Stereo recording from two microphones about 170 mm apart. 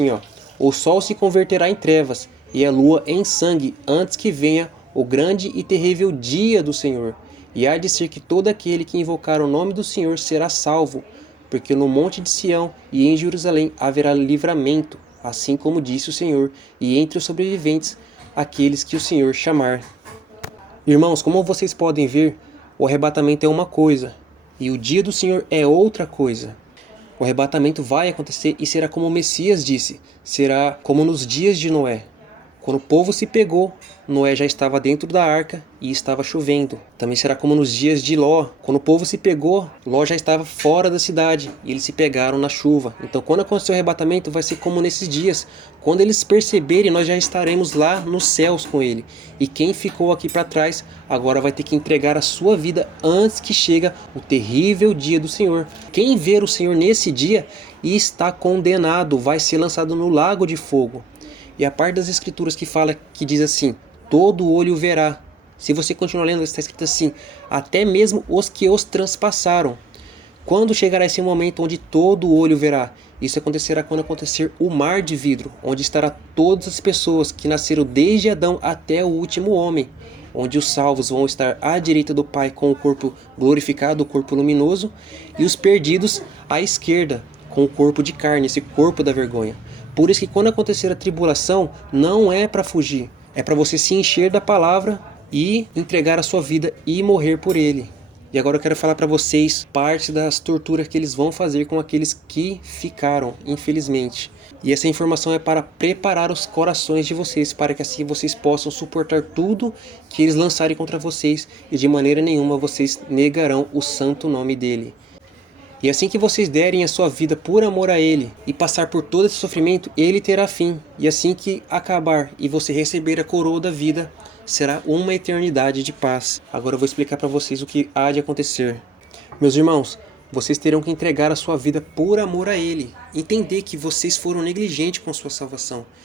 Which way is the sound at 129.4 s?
25° right (ahead or behind).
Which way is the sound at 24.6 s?
35° right (ahead or behind).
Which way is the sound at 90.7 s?
25° right (ahead or behind).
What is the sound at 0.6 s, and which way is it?
Speech, 25° right (ahead or behind).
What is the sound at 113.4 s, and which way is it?
A man's voice, 25° right (ahead or behind).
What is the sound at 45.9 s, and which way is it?
Speech, 30° right (ahead or behind).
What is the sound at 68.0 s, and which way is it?
Speech, 25° right (ahead or behind).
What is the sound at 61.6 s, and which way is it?
Speech, 35° right (ahead or behind).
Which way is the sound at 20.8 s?
20° right (ahead or behind).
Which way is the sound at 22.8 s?
25° right (ahead or behind).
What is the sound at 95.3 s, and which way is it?
Speech, 35° right (ahead or behind).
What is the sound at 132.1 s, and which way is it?
Speech, 50° right (ahead or behind).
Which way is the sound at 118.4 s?
40° right (ahead or behind).